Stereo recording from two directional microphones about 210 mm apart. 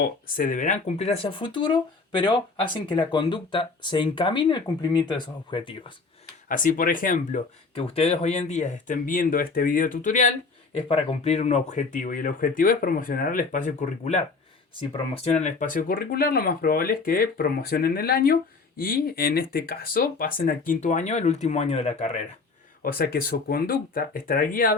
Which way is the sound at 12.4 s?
40° left (ahead or behind).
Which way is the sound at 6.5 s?
40° left (ahead or behind).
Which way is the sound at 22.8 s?
45° left (ahead or behind).